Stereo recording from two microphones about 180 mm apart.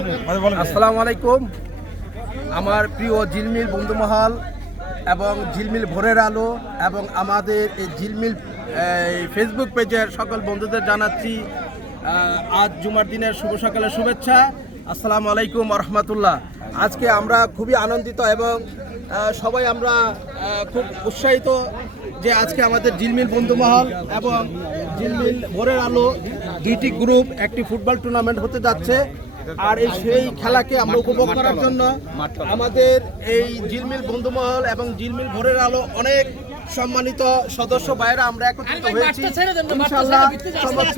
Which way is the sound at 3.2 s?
10° right (ahead or behind).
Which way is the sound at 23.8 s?
35° right (ahead or behind).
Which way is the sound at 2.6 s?
Centre (ahead or behind).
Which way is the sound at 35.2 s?
40° right (ahead or behind).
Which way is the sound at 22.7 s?
70° right (ahead or behind).